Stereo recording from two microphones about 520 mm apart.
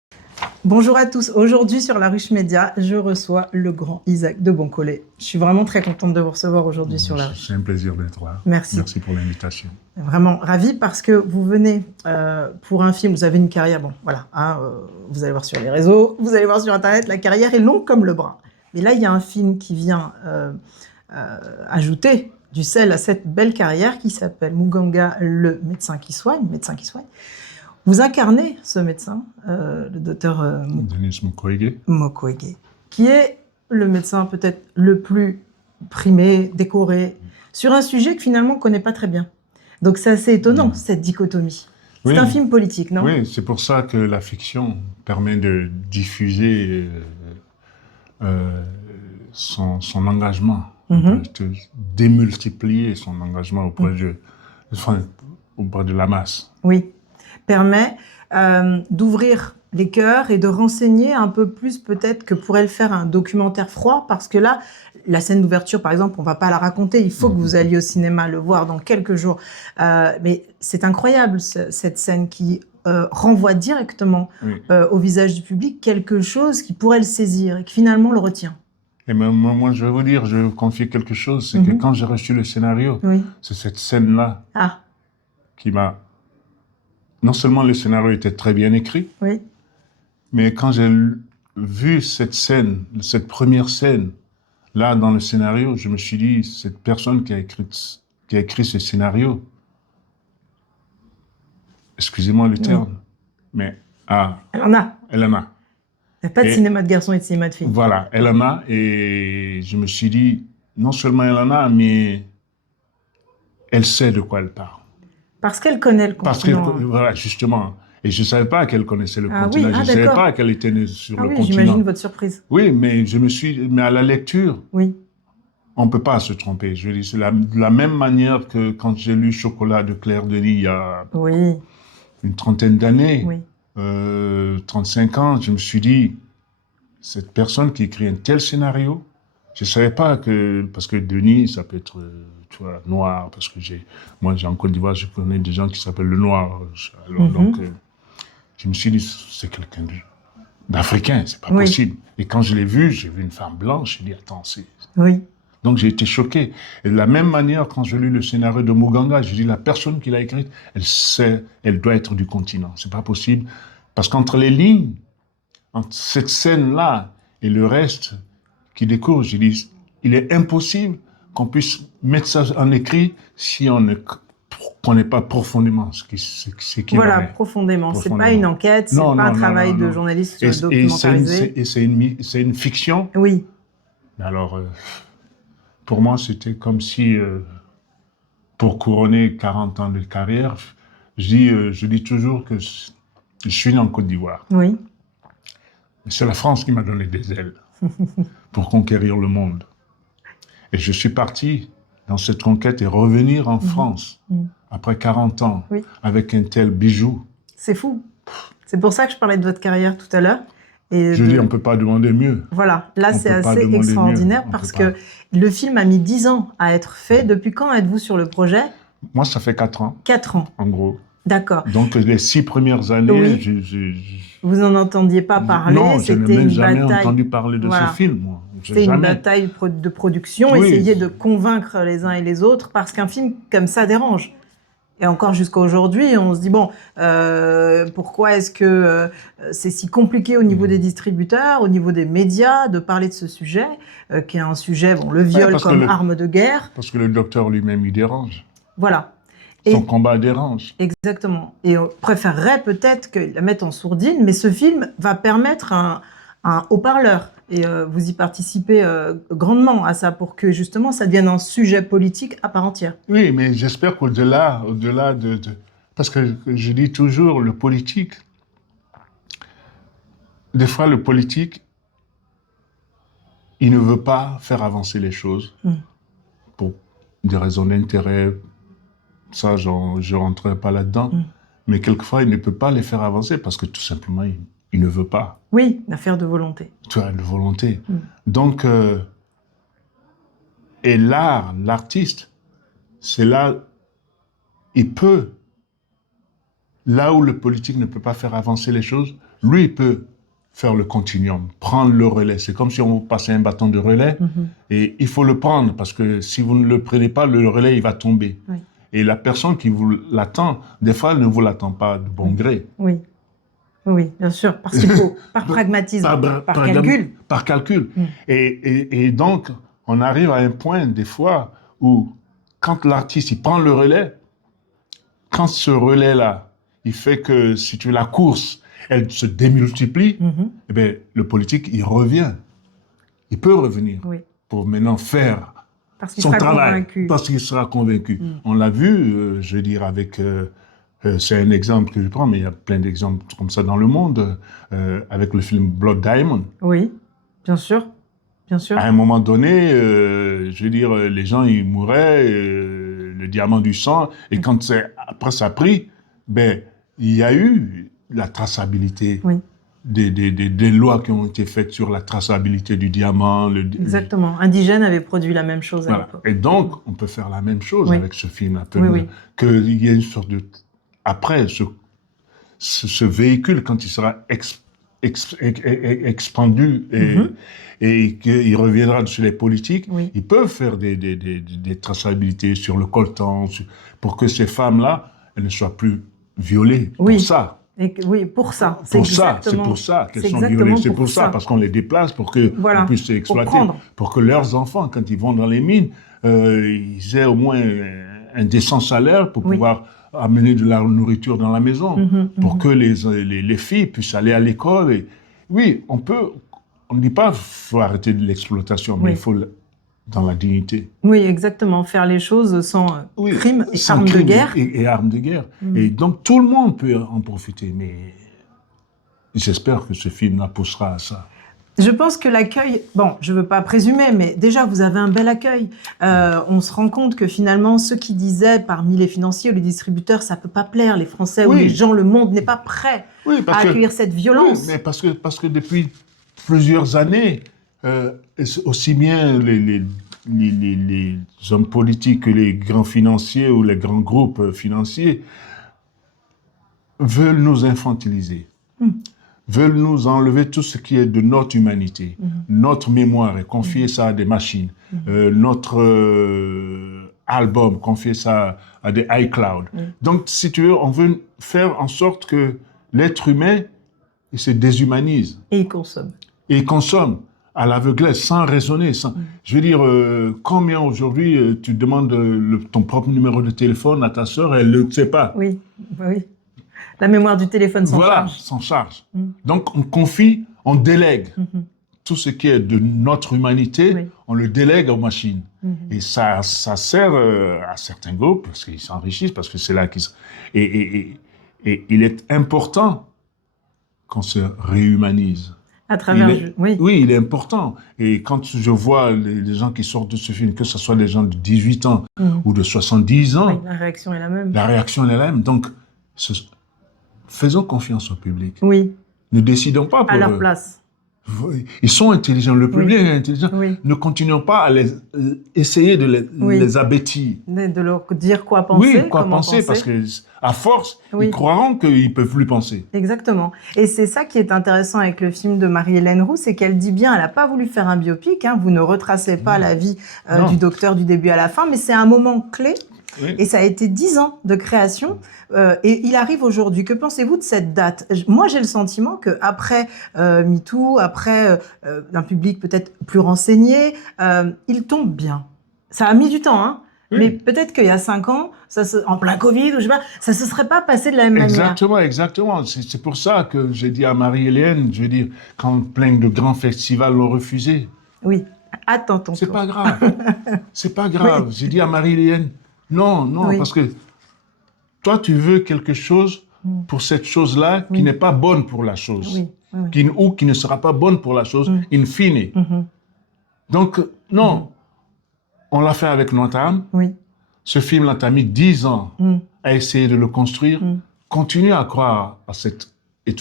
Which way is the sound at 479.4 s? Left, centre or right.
Left.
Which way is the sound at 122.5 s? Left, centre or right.
Left.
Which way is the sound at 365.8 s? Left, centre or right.
Left.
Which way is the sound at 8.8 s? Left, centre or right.
Left.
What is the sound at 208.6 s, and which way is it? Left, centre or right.
Speech, right.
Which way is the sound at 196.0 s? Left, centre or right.
Left.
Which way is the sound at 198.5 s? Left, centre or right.
Left.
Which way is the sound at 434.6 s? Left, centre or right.
Left.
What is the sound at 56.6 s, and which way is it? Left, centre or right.
Speech, right.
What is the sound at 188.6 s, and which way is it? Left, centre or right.
Speech, left.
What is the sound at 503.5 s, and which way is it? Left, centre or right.
Speech, right.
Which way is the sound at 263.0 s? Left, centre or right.
Left.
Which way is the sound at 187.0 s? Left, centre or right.
Left.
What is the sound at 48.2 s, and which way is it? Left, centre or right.
Speech, left.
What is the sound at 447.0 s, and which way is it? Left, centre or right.
Speech, left.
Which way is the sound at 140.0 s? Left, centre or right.
Left.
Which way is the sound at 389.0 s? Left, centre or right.
Left.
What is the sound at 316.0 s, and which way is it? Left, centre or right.
A man's voice, left.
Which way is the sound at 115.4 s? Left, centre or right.
Right.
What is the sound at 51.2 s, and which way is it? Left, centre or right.
Speech, left.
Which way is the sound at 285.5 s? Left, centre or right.
Right.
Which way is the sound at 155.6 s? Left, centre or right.
Left.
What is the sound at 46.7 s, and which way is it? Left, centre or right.
Speech, left.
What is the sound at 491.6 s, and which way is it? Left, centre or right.
Speech, left.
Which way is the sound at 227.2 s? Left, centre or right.
Left.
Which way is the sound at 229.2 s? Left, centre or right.
Right.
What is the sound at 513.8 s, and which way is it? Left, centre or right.
Speech, left.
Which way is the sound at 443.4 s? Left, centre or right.
Left.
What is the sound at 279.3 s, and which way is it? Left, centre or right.
Speech, left.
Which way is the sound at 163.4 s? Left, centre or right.
Left.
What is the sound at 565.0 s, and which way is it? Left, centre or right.
Speech, left.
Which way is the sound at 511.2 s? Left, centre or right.
Left.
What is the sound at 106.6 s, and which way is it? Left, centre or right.
Speech, right.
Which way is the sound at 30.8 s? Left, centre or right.
Left.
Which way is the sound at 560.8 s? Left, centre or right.
Left.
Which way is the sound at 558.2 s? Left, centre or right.
Right.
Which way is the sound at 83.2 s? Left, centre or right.
Left.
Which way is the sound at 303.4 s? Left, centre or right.
Left.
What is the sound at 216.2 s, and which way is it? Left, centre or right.
Speech, right.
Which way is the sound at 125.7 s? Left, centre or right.
Left.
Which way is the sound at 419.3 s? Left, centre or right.
Left.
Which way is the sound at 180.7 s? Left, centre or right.
Left.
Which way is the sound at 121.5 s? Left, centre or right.
Right.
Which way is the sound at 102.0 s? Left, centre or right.
Left.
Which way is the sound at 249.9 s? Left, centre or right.
Left.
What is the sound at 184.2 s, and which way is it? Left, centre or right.
Speech, left.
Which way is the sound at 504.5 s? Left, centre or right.
Left.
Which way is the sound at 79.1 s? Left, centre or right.
Left.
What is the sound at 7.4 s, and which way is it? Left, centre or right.
Speech, left.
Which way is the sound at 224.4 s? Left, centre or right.
Right.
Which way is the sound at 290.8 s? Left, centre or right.
Left.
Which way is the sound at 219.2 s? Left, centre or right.
Left.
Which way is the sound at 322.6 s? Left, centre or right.
Left.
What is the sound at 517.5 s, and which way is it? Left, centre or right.
Speech, right.